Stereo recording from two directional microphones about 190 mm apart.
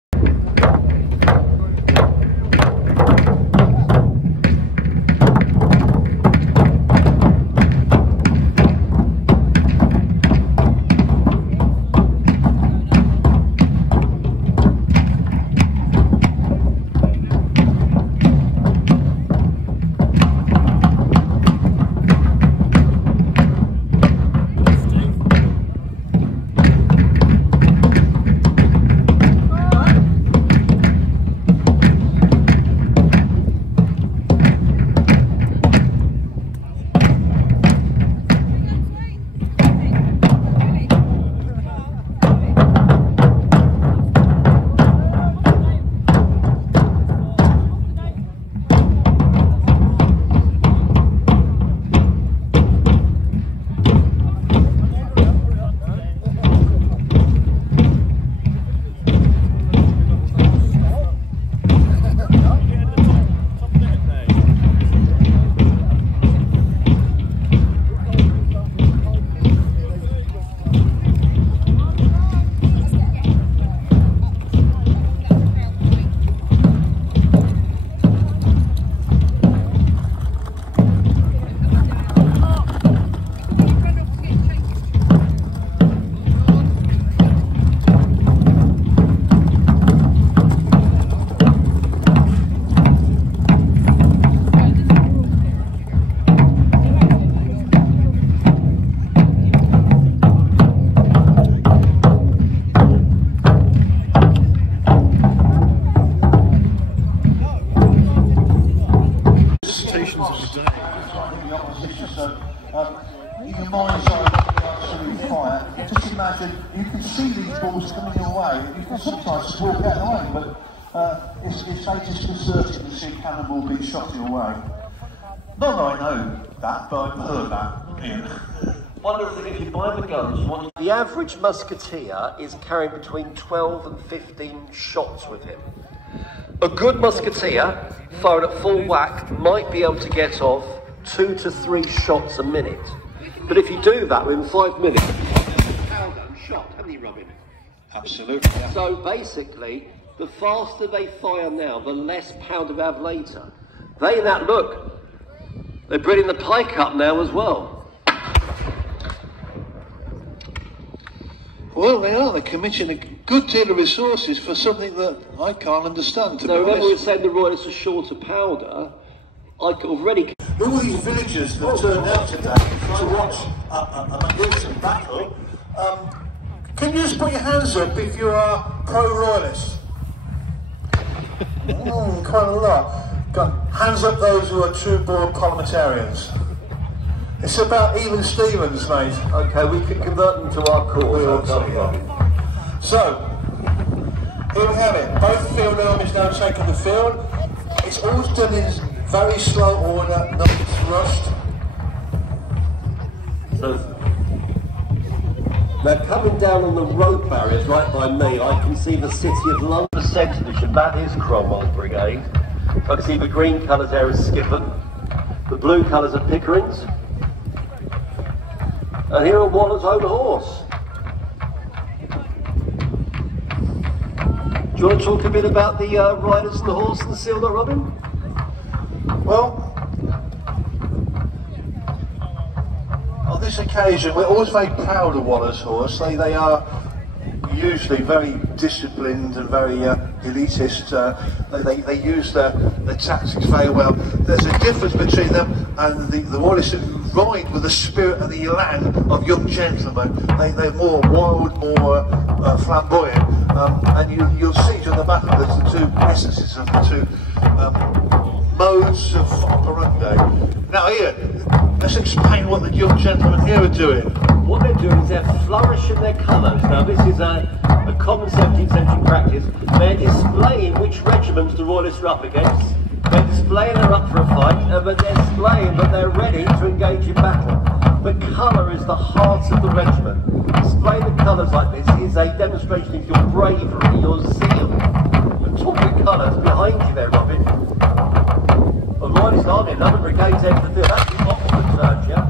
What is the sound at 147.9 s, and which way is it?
Speech, 40° right (ahead or behind).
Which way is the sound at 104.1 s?
5° left (ahead or behind).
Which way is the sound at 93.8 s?
50° right (ahead or behind).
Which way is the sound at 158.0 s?
10° right (ahead or behind).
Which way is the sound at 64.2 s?
35° left (ahead or behind).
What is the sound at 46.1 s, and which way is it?
Music, 25° left (ahead or behind).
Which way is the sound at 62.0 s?
10° right (ahead or behind).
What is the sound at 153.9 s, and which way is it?
A man's voice, 10° right (ahead or behind).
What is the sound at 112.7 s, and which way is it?
A man's voice, 25° left (ahead or behind).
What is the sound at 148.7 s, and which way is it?
A man's voice, 30° right (ahead or behind).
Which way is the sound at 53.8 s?
35° left (ahead or behind).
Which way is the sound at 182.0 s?
20° right (ahead or behind).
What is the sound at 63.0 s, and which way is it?
Music, 35° left (ahead or behind).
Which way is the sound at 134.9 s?
15° right (ahead or behind).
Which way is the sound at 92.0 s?
30° right (ahead or behind).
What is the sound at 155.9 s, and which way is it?
A man's voice, 5° right (ahead or behind).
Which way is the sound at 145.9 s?
50° right (ahead or behind).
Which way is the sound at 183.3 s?
20° right (ahead or behind).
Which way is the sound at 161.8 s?
30° right (ahead or behind).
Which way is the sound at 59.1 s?
35° left (ahead or behind).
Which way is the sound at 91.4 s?
25° right (ahead or behind).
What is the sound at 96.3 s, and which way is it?
Music, 50° right (ahead or behind).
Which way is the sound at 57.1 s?
35° left (ahead or behind).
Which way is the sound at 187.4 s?
20° right (ahead or behind).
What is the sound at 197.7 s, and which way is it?
A man's voice, 25° right (ahead or behind).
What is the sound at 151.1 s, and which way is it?
A man's voice, 40° right (ahead or behind).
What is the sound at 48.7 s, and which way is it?
Music, 25° left (ahead or behind).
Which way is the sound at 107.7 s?
25° left (ahead or behind).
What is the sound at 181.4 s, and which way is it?
Vehicle, 35° left (ahead or behind).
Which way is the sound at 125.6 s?
10° left (ahead or behind).